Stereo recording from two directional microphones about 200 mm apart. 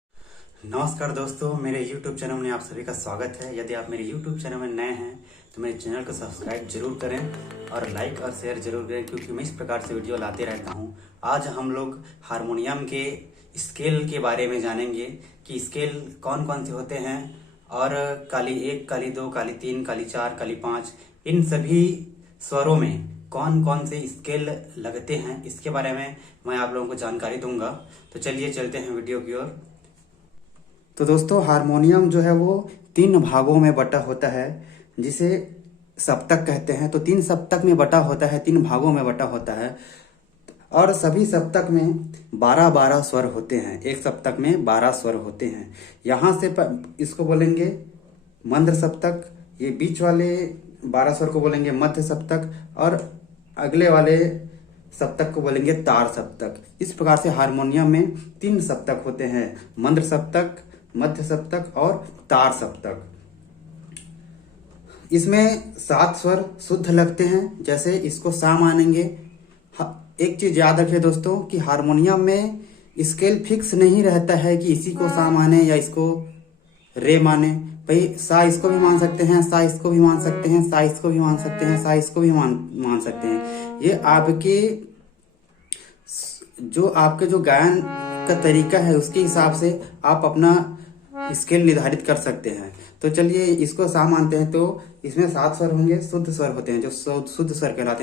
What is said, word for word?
नमस्कार दोस्तों, मेरे YouTube चैनल में आप सभी का स्वागत है। यदि आप मेरे YouTube चैनल में नए हैं तो मेरे चैनल को सब्सक्राइब जरूर करें और लाइक और शेयर जरूर करें, क्योंकि मैं इस प्रकार से वीडियो लाते रहता हूं। आज हम लोग हारमोनियम के स्केल के बारे में जानेंगे कि स्केल कौन कौन से होते हैं और काली एक, काली दो, काली तीन, काली चार, काली पाँच, इन सभी स्वरों में कौन कौन से स्केल लगते हैं, इसके बारे में मैं आप लोगों को जानकारी दूंगा। तो चलिए चलते हैं वीडियो की ओर। तो दोस्तों, हारमोनियम जो है वो तीन भागों में बटा होता है, जिसे सप्तक कहते हैं। तो तीन सप्तक में बटा होता है, तीन भागों में बटा होता है और सभी सप्तक में बारह बारह स्वर होते हैं। एक सप्तक में बारह स्वर होते हैं। यहाँ से इसको बोलेंगे मंद्र सप्तक, ये बीच वाले बारह स्वर को बोलेंगे मध्य सप्तक और अगले वाले सप्तक को बोलेंगे तार सप्तक। इस प्रकार से हारमोनियम में तीन सप्तक होते हैं, मंद्र सप्तक, मध्य सप्तक और तार सप्तक। इसमें सात स्वर शुद्ध लगते हैं, जैसे इसको सा मानेंगे। एक चीज याद रखें दोस्तों कि हारमोनियम में स्केल फिक्स नहीं रहता है कि इसी को सा माने या इसको रे माने। भाई सा इसको भी मान सकते हैं, सा इसको भी मान सकते हैं, सा इसको भी मान सकते हैं, सा इसको भी मान मान सकते हैं। ये आपके जो आपके जो गायन का तरीका है उसके हिसाब से आप अपना स्केल निर्धारित कर सकते हैं। तो चलिए इसको सा मानते हैं। तो इसमें सात स्वर होंगे, शुद्ध स्वर होते हैं, जो शुद्ध स्वर कहलाते हैं।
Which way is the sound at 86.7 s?
50° left (ahead or behind).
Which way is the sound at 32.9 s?
45° left (ahead or behind).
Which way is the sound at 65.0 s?
55° left (ahead or behind).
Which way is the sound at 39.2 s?
50° left (ahead or behind).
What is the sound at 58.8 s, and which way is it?
Speech, 55° left (ahead or behind).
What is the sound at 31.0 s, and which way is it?
Speech, 50° left (ahead or behind).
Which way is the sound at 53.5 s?
55° left (ahead or behind).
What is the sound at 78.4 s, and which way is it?
Speech, 50° left (ahead or behind).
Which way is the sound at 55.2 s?
55° left (ahead or behind).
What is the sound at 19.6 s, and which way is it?
A man's voice, 5° right (ahead or behind).